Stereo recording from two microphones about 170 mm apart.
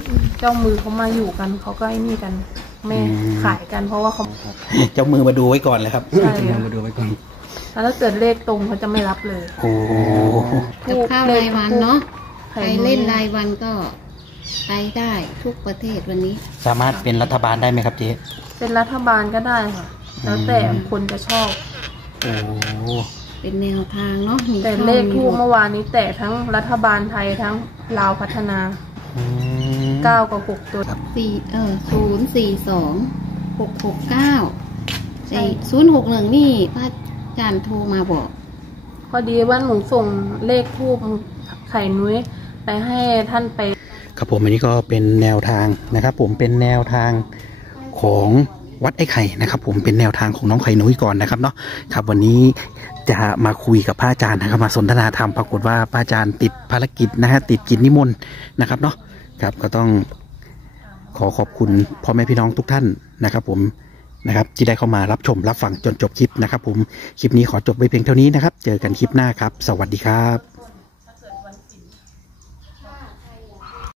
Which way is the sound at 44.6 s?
30° left (ahead or behind).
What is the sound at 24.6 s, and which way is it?
A woman's voice, 20° right (ahead or behind).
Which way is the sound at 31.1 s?
55° left (ahead or behind).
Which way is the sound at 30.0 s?
20° right (ahead or behind).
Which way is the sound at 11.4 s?
50° left (ahead or behind).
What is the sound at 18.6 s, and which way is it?
A woman's voice, 15° right (ahead or behind).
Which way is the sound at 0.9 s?
15° right (ahead or behind).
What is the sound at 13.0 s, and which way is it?
A woman's voice, 55° left (ahead or behind).